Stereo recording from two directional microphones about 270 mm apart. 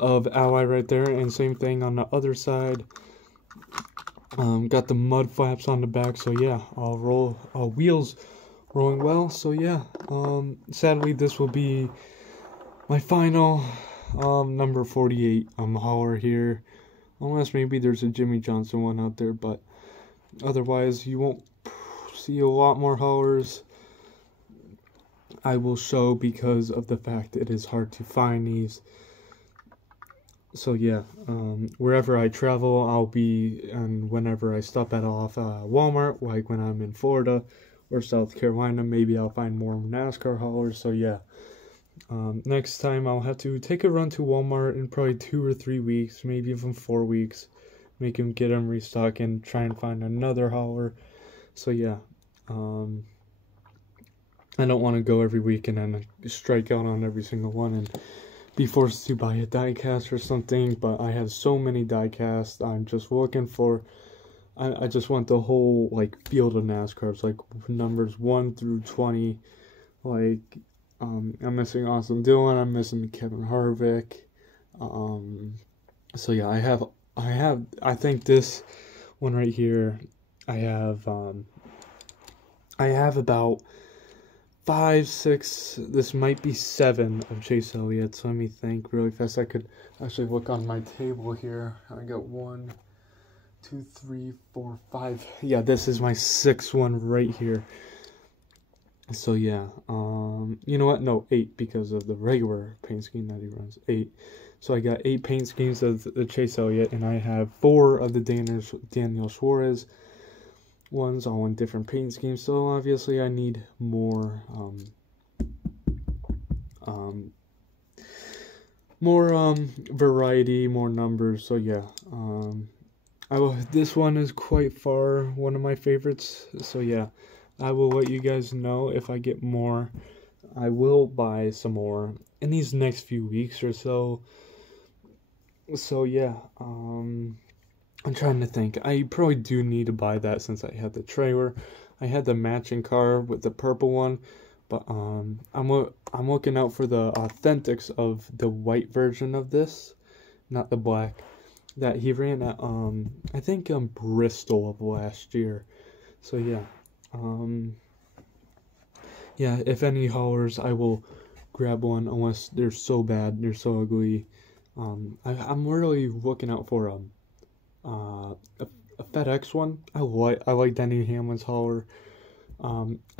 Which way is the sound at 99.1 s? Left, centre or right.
Left.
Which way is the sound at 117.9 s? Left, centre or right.
Left.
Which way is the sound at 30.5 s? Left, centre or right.
Left.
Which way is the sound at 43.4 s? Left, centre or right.
Left.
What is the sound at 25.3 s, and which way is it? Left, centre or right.
Speech, left.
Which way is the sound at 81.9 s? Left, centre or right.
Left.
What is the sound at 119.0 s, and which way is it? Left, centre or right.
Speech, left.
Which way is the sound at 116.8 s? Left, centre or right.
Left.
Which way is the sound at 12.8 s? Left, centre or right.
Left.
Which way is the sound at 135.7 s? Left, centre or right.
Left.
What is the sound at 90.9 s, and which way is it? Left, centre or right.
Speech, centre.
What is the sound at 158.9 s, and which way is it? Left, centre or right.
Speech, left.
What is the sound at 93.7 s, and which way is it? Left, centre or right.
Speech, centre.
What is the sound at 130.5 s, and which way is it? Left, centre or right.
Speech, left.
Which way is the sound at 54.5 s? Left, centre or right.
Left.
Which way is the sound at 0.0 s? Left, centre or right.
Left.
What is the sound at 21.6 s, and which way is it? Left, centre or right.
Speech, left.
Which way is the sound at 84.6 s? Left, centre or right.
Left.